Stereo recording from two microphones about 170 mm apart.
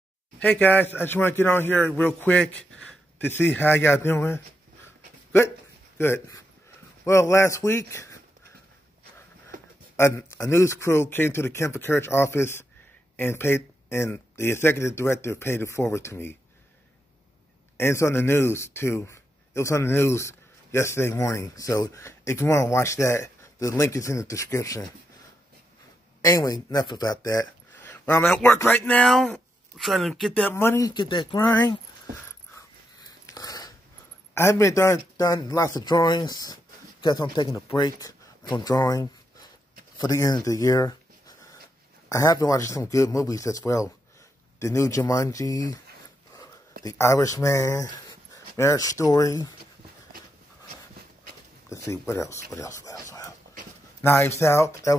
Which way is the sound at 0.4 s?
10° left (ahead or behind).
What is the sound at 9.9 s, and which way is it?
A man's voice, 15° left (ahead or behind).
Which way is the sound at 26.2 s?
20° left (ahead or behind).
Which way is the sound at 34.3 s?
15° left (ahead or behind).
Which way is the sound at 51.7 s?
15° left (ahead or behind).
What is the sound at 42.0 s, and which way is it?
Speech, 20° left (ahead or behind).